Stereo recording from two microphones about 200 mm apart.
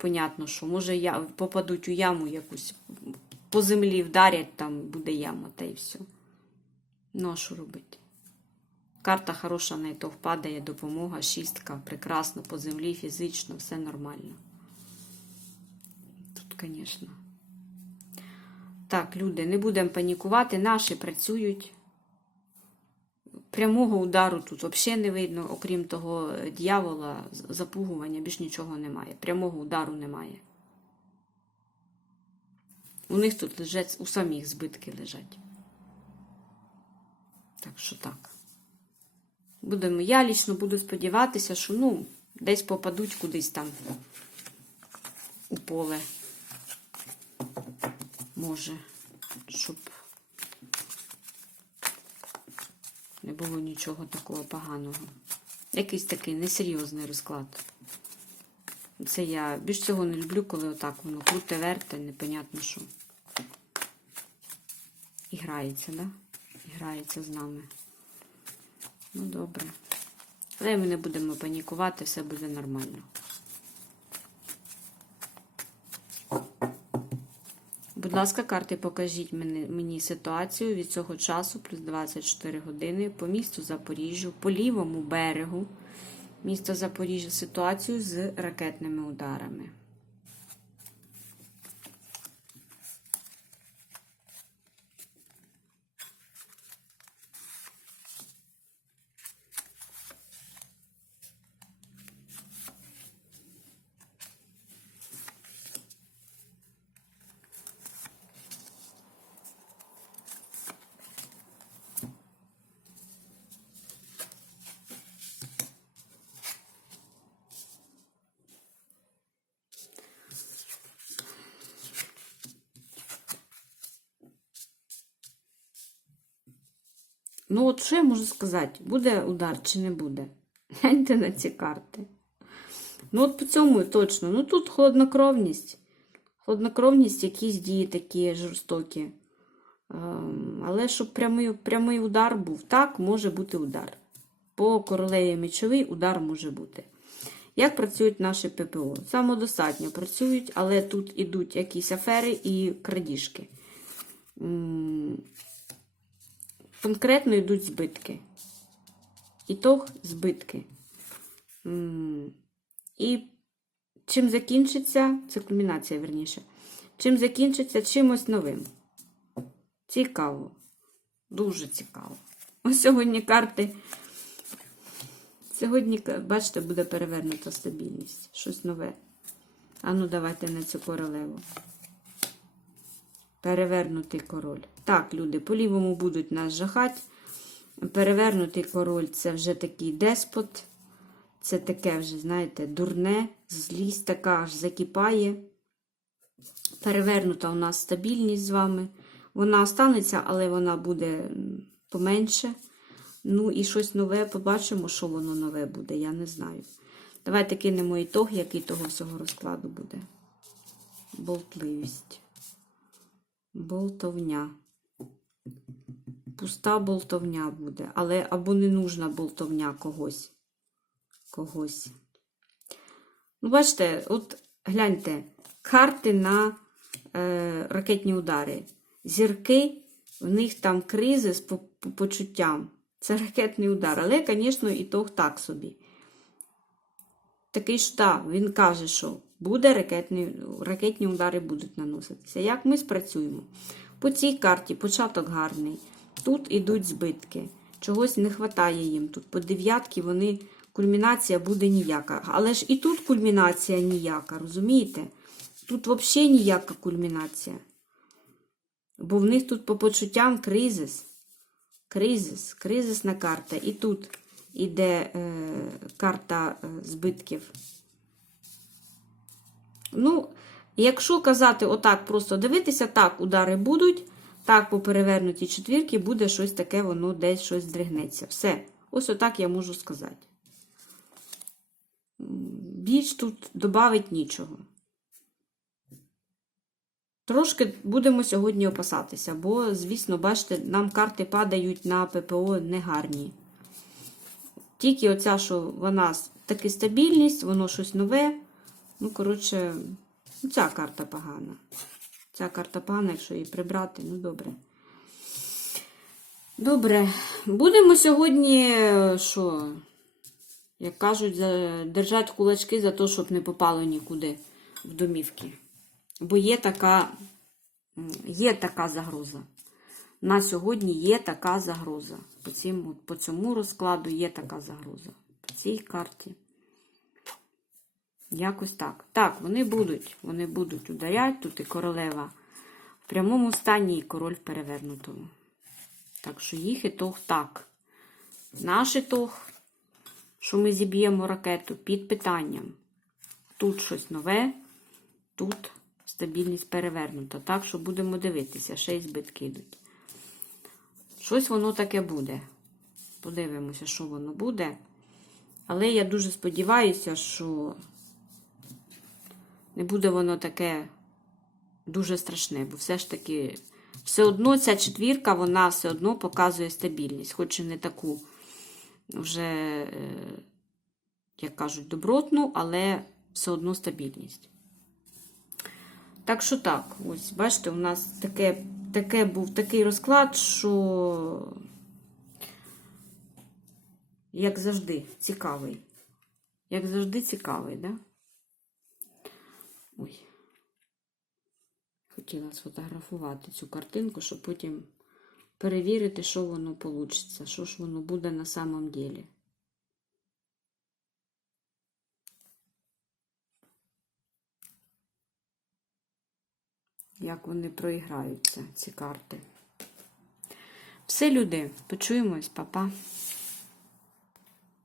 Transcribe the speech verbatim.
понятно, що може я, попадуть у яму якусь, по землі вдарять, там буде яма, та і все. Ну, а що робити? Карта хороша, на то впадає, допомога, шістка, прекрасно, по землі, фізично, все нормально. Тут, звісно. Так, люди, не будемо панікувати, наші працюють. Прямого удару тут взагалі не видно, окрім того дьявола, запугування, більш нічого немає. Прямого удару немає. У них тут лежать, у самих збитки лежать. Так що так. Будемо, я лічно буду сподіватися, що, ну, десь попадуть кудись там у поле. Може, щоб не було нічого такого поганого. Якийсь такий несерйозний розклад. Це я більш цього не люблю, коли отак воно круте-верте, непонятно що. І грається, да? І грається з нами. Ну, добре. Але ми не будемо панікувати, все буде нормально. Будь ласка, карти, покажіть мені, мені ситуацію від цього часу, плюс двадцять чотири години, по місту Запоріжжю, по лівому берегу міста Запоріжжя, ситуацію з ракетними ударами. Ну, от що я можу сказати? Буде удар чи не буде? Гляньте на ці карти. Ну, от по цьому точно. Ну, тут хладнокровність. Хладнокровність, якісь дії такі жорстокі. Але щоб прямий, прямий удар був, так, може бути удар. По королеві мечовий удар може бути. Як працюють наші ППО? Самодостатньо працюють, але тут ідуть якісь афери і крадіжки. Конкретно йдуть збитки. Ітог – збитки. І чим закінчиться, це кульмінація, верніше, чим закінчиться чимось новим. Цікаво. Дуже цікаво. Ось сьогодні карти, сьогодні, бачите, буде перевернута стабільність. Щось нове. А ну, давайте на цю королеву. Перевернутий король. Так, люди, по-лівому будуть нас жахати. Перевернутий король – це вже такий деспот. Це таке вже, знаєте, дурне. Злість така аж закипає. Перевернута у нас стабільність з вами. Вона останеться, але вона буде поменше. Ну і щось нове побачимо, що воно нове буде, я не знаю. Давайте кинемо ітог, який того всього розкладу буде. Болтливість. Болтовня. Пуста болтовня буде, але або не нужна болтовня когось. когось. Ну, бачите, от гляньте, карти на е, ракетні удари. Зірки, в них там кризи з по, по почуттям. Це ракетний удар, але, звісно, ітог так собі. Такий ж, так, він каже, що буде ракетні, ракетні удари будуть наноситися. Як ми спрацюємо? По цій карті початок гарний. Тут ідуть збитки. Чогось не вистачає їм. Тут по дев'ятки вони, кульмінація буде ніяка. Але ж і тут кульмінація ніяка, розумієте? Тут взагалі ніяка кульмінація. Бо в них тут по почуттям кризис. Кризис, кризисна карта. І тут іде е, карта е, збитків. Ну, якщо казати отак, просто дивитися, так, удари будуть, так, по перевернутій четвірки буде щось таке, воно десь щось здригнеться. Все. Ось отак я можу сказати. Більш тут добавить нічого. Трошки будемо сьогодні опасатися, бо, звісно, бачите, нам карти падають на ППО негарні. Тільки оця, що вона таки стабільність, воно щось нове. Ну, коротше, ця карта погана. Ця карта погана, якщо її прибрати, ну добре. Добре. Будемо сьогодні, що, як кажуть, держати кулачки за те, щоб не попало нікуди в домівки. Бо є така, є така загроза. На сьогодні є така загроза. По цьому, по цьому розкладу є така загроза. По цій карті. Якось так. Так, вони будуть. Вони будуть ударяти. Тут і королева в прямому стані, і король в перевернутому. Так що їх ітог так. Наш ітог, що ми зіб'ємо ракету, під питанням. Тут щось нове, тут стабільність перевернута. Так що будемо дивитися. Ще й збитки йдуть. Щось воно таке буде. Подивимося, що воно буде. Але я дуже сподіваюся, що не буде воно таке дуже страшне. Бо все ж таки, все одно ця четвірка, вона все одно показує стабільність. Хоч і не таку вже, як кажуть, добротну, але все одно стабільність. Так що так, ось, бачите, у нас таке, таке був такий розклад, що, як завжди, цікавий. Як завжди, цікавий, да? Ой. Хотіла сфотографувати цю картинку, щоб потім перевірити, що воно вийде, що ж воно буде на самом деле. Як вони проіграються, ці карти. Все, люди, почуємось, па-па.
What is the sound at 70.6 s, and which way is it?
A woman's voice, 5° left (ahead or behind).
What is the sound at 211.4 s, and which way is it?
Speech, 15° right (ahead or behind).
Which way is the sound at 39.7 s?
5° left (ahead or behind).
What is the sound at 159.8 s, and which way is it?
Speech, centre (ahead or behind).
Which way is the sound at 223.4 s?
15° right (ahead or behind).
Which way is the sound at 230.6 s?
15° right (ahead or behind).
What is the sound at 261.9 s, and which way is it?
Speech, 15° right (ahead or behind).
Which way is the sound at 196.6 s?
15° right (ahead or behind).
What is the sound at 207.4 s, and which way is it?
Speech, 10° right (ahead or behind).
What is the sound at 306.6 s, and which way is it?
Speech, 20° left (ahead or behind).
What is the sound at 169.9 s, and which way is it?
Speech, 10° right (ahead or behind).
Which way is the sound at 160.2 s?
10° right (ahead or behind).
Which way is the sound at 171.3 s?
Centre (ahead or behind).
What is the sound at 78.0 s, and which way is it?
A woman's voice, 5° right (ahead or behind).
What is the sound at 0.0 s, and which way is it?
Speech, 5° left (ahead or behind).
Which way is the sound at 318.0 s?
10° left (ahead or behind).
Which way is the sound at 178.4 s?
15° right (ahead or behind).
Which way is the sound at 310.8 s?
25° left (ahead or behind).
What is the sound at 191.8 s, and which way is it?
Speech, 15° right (ahead or behind).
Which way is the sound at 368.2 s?
Centre (ahead or behind).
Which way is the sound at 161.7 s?
10° right (ahead or behind).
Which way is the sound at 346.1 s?
10° left (ahead or behind).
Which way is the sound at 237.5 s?
15° right (ahead or behind).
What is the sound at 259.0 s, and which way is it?
Speech, 15° right (ahead or behind).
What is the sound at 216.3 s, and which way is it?
Speech, 10° right (ahead or behind).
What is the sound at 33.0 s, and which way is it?
A woman's voice, centre (ahead or behind).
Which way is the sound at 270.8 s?
15° right (ahead or behind).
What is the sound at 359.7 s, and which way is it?
Speech, centre (ahead or behind).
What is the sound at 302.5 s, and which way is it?
Speech, 15° right (ahead or behind).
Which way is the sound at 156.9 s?
10° right (ahead or behind).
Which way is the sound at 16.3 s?
5° left (ahead or behind).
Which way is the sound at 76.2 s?
5° right (ahead or behind).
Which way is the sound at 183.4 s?
15° right (ahead or behind).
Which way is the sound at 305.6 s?
10° right (ahead or behind).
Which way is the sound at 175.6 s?
15° right (ahead or behind).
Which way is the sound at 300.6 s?
15° right (ahead or behind).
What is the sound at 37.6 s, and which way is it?
A woman's voice, 5° left (ahead or behind).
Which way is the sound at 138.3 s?
10° right (ahead or behind).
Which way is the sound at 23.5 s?
Centre (ahead or behind).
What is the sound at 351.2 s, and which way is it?
A woman's voice, 5° left (ahead or behind).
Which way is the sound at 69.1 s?
Centre (ahead or behind).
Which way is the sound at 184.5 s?
20° right (ahead or behind).